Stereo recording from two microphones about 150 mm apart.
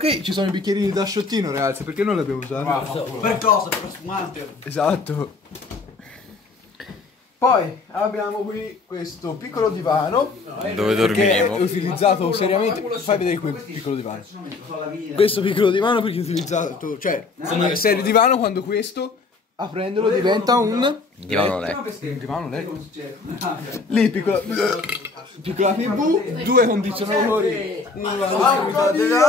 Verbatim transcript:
Qui ci sono i bicchierini da sciottino, ragazzi, perché non li abbiamo usati? Ma, per cosa? Per lo spumante. Esatto. Poi abbiamo qui questo piccolo divano dove dormiremo. È utilizzato seriamente. Fai vedere qui il piccolo divano. Questo piccolo divano perché è utilizzato, cioè, come serie divano, quando questo, aprendolo, diventa un divano letto. Un divano letto. Lì piccolo, piccola tivù, due condizionatori, uno alla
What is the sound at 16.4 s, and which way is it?
Speech, 55° left (ahead or behind).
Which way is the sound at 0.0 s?
35° right (ahead or behind).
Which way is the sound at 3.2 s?
75° left (ahead or behind).